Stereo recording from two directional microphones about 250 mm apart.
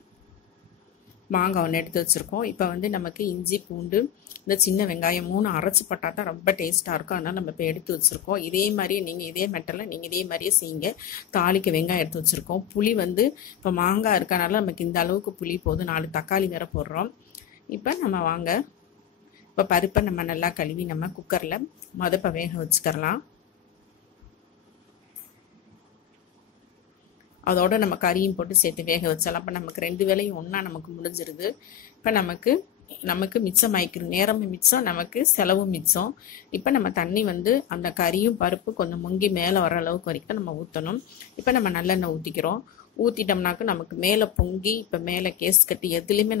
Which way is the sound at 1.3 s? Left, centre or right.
Left.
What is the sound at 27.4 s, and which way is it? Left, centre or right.
A woman's voice, left.